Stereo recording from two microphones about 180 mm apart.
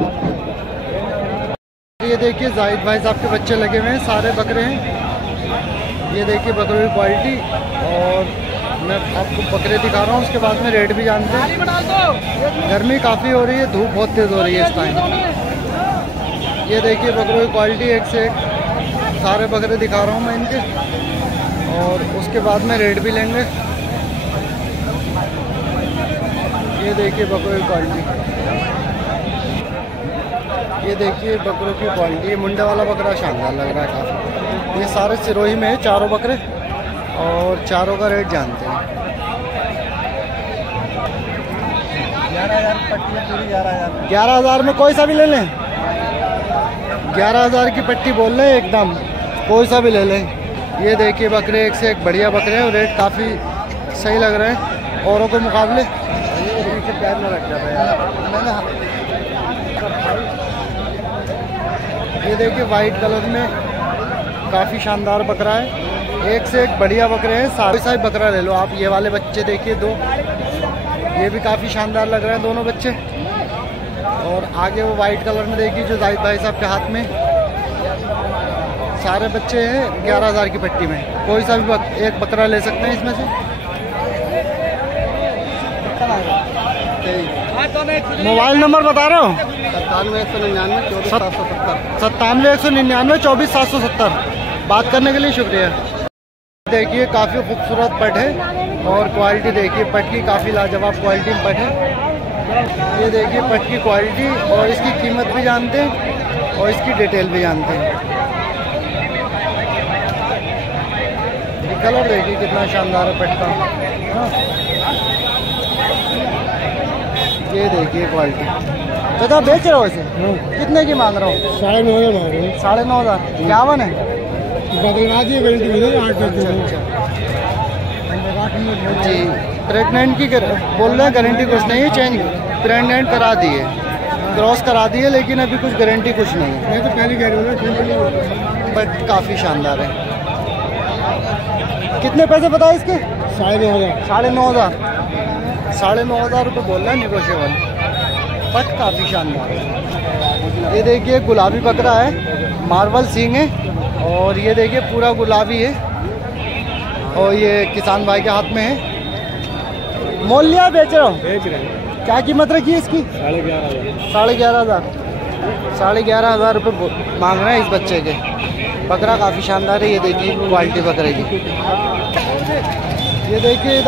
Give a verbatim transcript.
ये देखिए जाहिद भाई साहब के बच्चे लगे हुए हैं, सारे बकरे हैं। ये देखिए बकरों की क्वालिटी, और मैं आपको बकरे दिखा रहा हूँ, उसके बाद में रेट भी जानते हैं। गर्मी काफ़ी हो रही है, धूप बहुत तेज़ हो रही है इस टाइम। ये देखिए बकरों की क्वालिटी एक से एक, सारे बकरे दिखा रहा हूँ मैं इनके, और उसके बाद में रेट भी लेंगे। ये देखिए बकरों की क्वालिटी, ये देखिए बकरों की क्वालिटी। मुंडे वाला बकरा शानदार लग रहा है काफ़ी। ये सारे सिरोही में है चारों बकरे, और चारों का रेट जानते हैं। ग्यारह हज़ार पट्टी पूरी, ग्यारह हज़ार ग्यारह हज़ार में कोई सा भी ले लें। ग्यारह हज़ार की पट्टी बोल रहे हैं एकदम, कोई सा भी ले लें। ये देखिए बकरे एक से एक बढ़िया बकरे हैं, और रेट काफ़ी सही लग रहे हैं औरों के मुकाबले। पैर में रख जाता है। ये देखिए वाइट कलर में काफ़ी शानदार बकरा है, एक से एक बढ़िया बकरे हैं। सारे सारे बकरा ले लो आप। ये वाले बच्चे देखिए दो, ये भी काफ़ी शानदार लग रहे हैं दोनों बच्चे। और आगे वो वाइट कलर में देखिए जो जाहिद भाई साहब के हाथ में, सारे बच्चे हैं ग्यारह हज़ार की पट्टी में। कोई सा भी बक, एक बकरा ले सकते हैं इसमें से। मोबाइल नंबर बता रहे हो? सत्तानवे एक सौ निन्यानवे चौबीस सात सौ सत्तर सत्तानवे एक सौ निन्यानवे चौबीस सात सौ सत्तर। बात करने के लिए शुक्रिया। देखिए काफ़ी खूबसूरत पट है, और क्वालिटी देखिए पट की, काफ़ी लाजवाब क्वालिटी में पट है। ये देखिए पट की क्वालिटी, और इसकी कीमत भी जानते हैं, और इसकी डिटेल भी जानते हैं। ये कलर देखिए कितना शानदार है पट का। ये देखिए क्वालिटी। चाचा बेच रहे हो इसे? कितने की मांग रहा हूँ? साढ़े नौ हज़ार मांग रहा हूँ। साढ़े नौ हज़ार क्या वन है? जी प्रेगनेंट की कर, बोल रहे हैं गारंटी कुछ नहीं है, चेंज प्रेगनेंट करा दिए, क्रॉस करा दिए, लेकिन अभी कुछ गारंटी कुछ नहीं है। मैं तो पहले कह रही हूँ, बट काफ़ी शानदार है। कितने पैसे बताए इसके? साढ़े नौ हज़ार साढ़े नौ हज़ार साढ़े नौ हज़ार रुपये बोल रहा है निगोशिएबल। पट काफ़ी शानदार है। ये देखिए गुलाबी बकरा है, मार्बल सींग है, और ये देखिए पूरा गुलाबी है, और ये किसान भाई के हाथ में है। मोल लिया बेच रहे हो? बेच रहे हैं। क्या कीमत रखी है इसकी? साढ़े ग्यारह हज़ार साढ़े ग्यारह हज़ार साढ़े ग्यारह हज़ार रुपये मांग रहे हैं इस बच्चे के। बकरा काफ़ी शानदार है। ये देखिए क्वालिटी बकरे की। ये देखिए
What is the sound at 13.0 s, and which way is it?
Speech, 5° left (ahead or behind).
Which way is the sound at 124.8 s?
50° left (ahead or behind).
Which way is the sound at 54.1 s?
5° left (ahead or behind).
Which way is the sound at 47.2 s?
Centre (ahead or behind).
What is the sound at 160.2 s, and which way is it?
Speech, 15° left (ahead or behind).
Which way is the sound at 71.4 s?
5° left (ahead or behind).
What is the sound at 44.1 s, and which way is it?
A man's voice, 15° left (ahead or behind).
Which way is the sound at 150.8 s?
5° left (ahead or behind).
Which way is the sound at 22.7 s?
5° left (ahead or behind).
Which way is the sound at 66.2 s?
Centre (ahead or behind).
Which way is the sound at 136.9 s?
60° left (ahead or behind).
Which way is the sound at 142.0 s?
10° left (ahead or behind).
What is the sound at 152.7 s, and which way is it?
Speech, 5° left (ahead or behind).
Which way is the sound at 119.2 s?
15° left (ahead or behind).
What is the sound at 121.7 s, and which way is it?
Speech, 45° left (ahead or behind).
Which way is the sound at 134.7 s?
5° left (ahead or behind).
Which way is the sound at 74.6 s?
Centre (ahead or behind).